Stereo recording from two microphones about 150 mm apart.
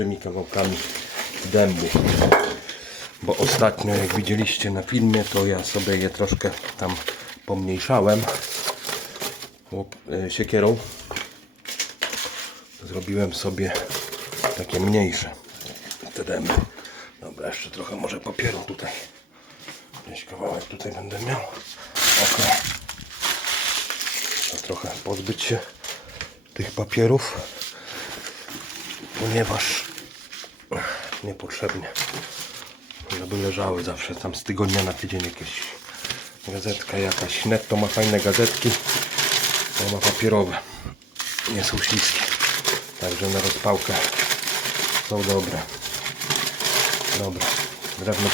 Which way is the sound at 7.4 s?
Centre (ahead or behind).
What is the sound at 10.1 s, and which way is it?
Speech, 30° left (ahead or behind).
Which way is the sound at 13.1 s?
Centre (ahead or behind).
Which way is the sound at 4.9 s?
30° left (ahead or behind).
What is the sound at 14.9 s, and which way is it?
Speech, 20° left (ahead or behind).